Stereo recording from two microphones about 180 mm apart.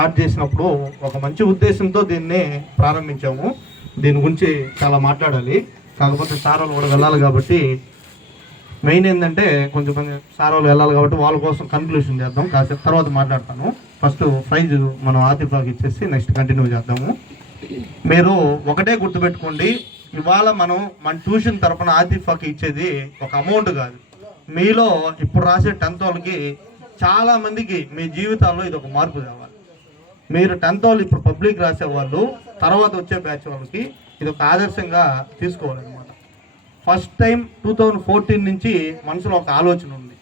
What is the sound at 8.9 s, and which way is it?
Speech, 45° left (ahead or behind).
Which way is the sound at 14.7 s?
55° left (ahead or behind).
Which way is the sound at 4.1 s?
50° left (ahead or behind).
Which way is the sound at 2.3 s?
25° left (ahead or behind).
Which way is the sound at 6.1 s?
40° left (ahead or behind).